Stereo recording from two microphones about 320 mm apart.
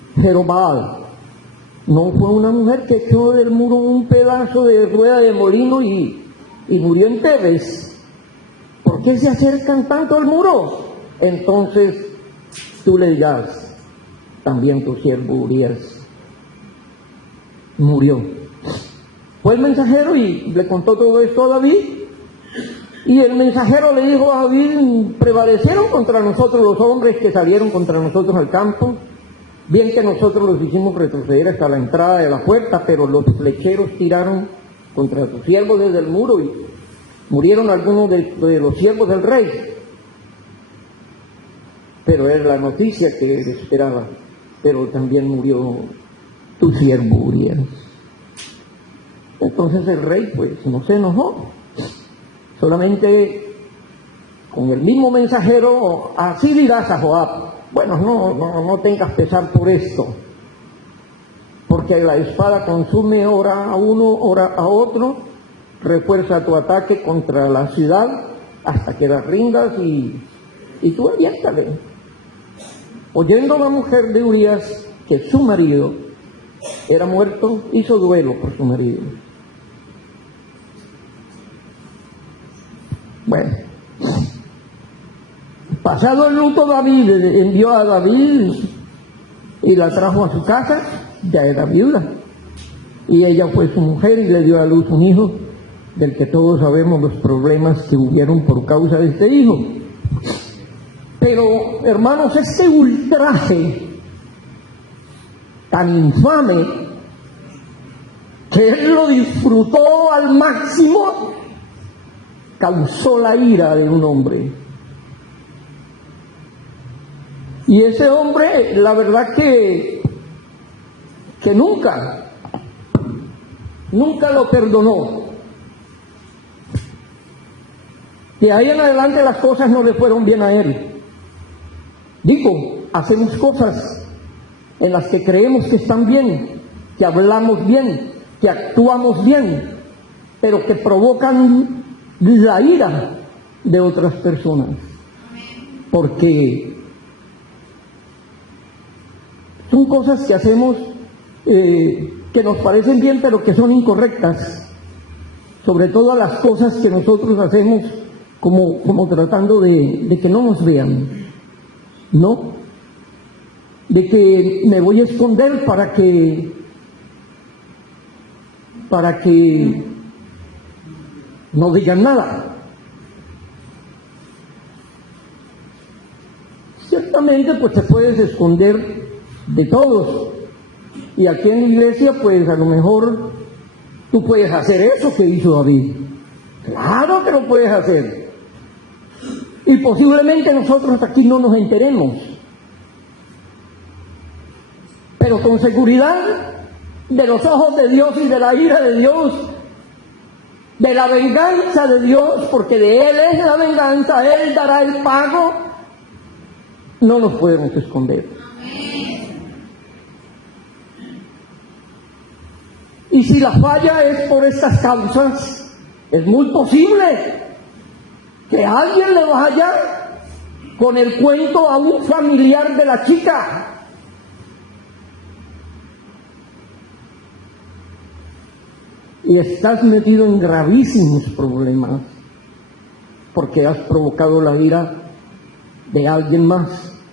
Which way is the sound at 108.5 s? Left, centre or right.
Centre.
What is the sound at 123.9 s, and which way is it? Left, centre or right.
A man's voice, centre.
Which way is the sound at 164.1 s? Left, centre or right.
Centre.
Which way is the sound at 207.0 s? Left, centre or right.
Centre.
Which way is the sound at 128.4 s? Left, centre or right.
Centre.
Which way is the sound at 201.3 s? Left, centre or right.
Centre.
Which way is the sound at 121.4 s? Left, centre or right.
Centre.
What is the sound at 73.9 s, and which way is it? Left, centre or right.
A man's voice, centre.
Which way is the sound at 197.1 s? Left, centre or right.
Centre.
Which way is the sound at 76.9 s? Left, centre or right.
Centre.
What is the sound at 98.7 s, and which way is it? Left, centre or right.
Speech, centre.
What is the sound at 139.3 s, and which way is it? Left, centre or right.
A man's voice, centre.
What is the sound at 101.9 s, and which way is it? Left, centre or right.
Speech, centre.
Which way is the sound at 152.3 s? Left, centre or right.
Centre.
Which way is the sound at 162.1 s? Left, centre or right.
Left.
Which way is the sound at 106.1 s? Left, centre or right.
Centre.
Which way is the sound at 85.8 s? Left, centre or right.
Centre.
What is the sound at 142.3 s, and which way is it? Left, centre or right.
A man's voice, centre.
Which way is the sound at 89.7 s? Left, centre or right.
Centre.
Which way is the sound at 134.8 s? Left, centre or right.
Centre.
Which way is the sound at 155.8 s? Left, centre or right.
Centre.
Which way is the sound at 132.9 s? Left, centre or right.
Centre.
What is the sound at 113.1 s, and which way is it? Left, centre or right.
Speech, centre.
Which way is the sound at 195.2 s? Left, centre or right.
Centre.